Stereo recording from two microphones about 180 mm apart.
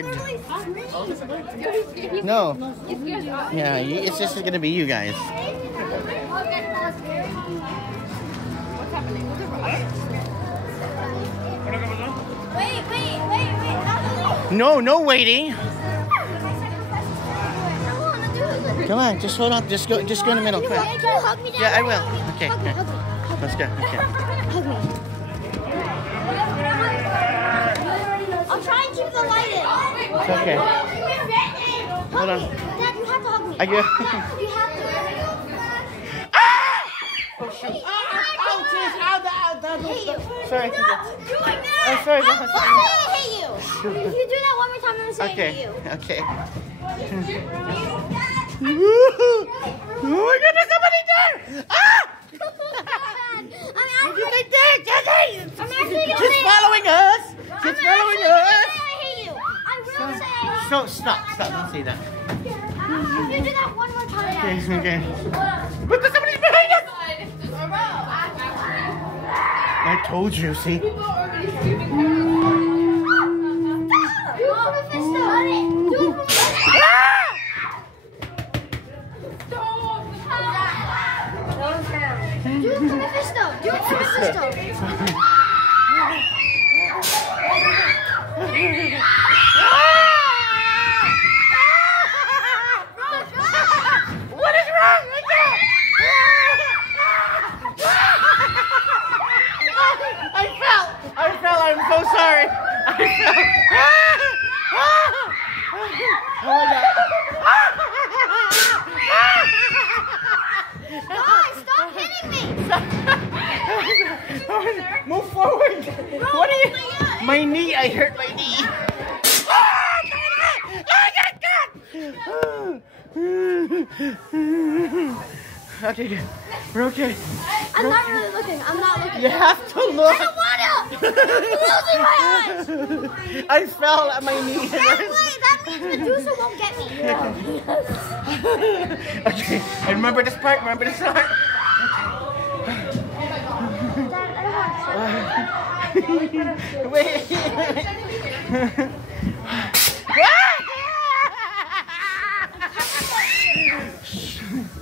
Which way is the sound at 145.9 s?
10° left (ahead or behind).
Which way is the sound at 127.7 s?
30° left (ahead or behind).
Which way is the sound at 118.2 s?
20° left (ahead or behind).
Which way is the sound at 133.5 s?
20° right (ahead or behind).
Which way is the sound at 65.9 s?
5° left (ahead or behind).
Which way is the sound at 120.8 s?
25° left (ahead or behind).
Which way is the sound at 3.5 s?
30° right (ahead or behind).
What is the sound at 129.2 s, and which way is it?
Speech, 25° right (ahead or behind).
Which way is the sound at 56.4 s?
40° right (ahead or behind).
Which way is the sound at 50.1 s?
40° right (ahead or behind).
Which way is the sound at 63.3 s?
35° left (ahead or behind).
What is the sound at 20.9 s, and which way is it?
Speech, 10° right (ahead or behind).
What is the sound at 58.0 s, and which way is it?
Speech, 35° right (ahead or behind).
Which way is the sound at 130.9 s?
55° right (ahead or behind).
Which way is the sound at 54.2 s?
20° right (ahead or behind).